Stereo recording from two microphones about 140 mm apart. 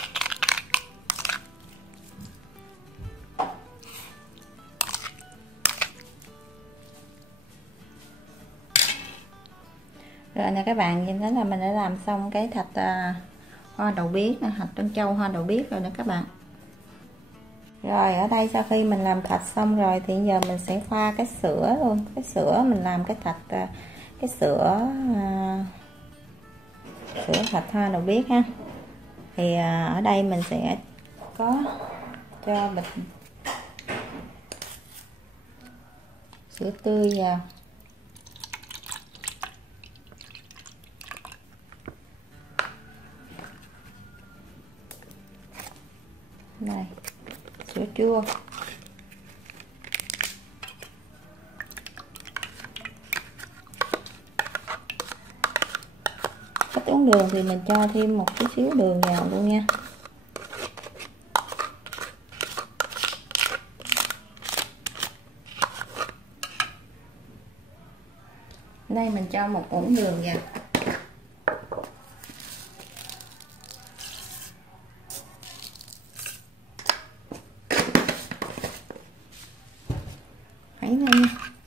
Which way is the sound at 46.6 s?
55° right (ahead or behind).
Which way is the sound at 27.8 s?
10° right (ahead or behind).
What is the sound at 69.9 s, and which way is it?
Speech, 90° right.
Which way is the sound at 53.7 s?
15° right (ahead or behind).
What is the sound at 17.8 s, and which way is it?
A woman's voice, 20° right (ahead or behind).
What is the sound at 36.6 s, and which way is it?
Speech, 30° right (ahead or behind).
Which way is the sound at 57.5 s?
30° right (ahead or behind).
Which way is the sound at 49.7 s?
65° right (ahead or behind).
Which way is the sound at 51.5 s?
10° right (ahead or behind).